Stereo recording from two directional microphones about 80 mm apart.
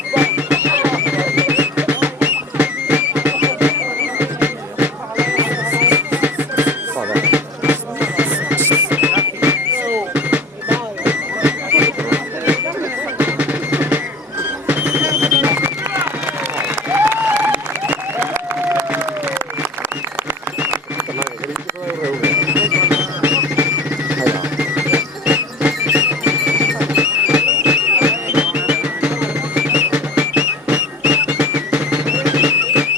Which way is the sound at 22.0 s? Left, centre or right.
Right.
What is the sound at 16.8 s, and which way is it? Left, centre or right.
Applause, right.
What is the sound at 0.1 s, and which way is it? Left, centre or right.
Music, right.